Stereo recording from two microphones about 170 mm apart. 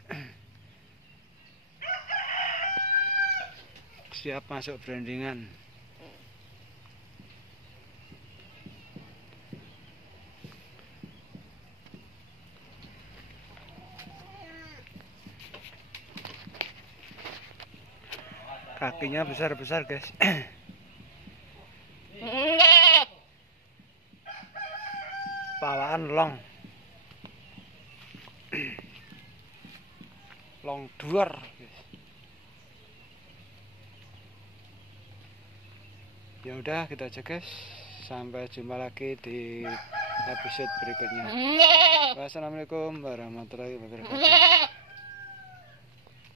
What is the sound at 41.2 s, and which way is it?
Goat, 25° right (ahead or behind).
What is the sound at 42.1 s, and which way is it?
Speech, 10° left (ahead or behind).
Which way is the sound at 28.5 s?
15° left (ahead or behind).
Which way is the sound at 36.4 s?
5° left (ahead or behind).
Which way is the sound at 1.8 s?
50° left (ahead or behind).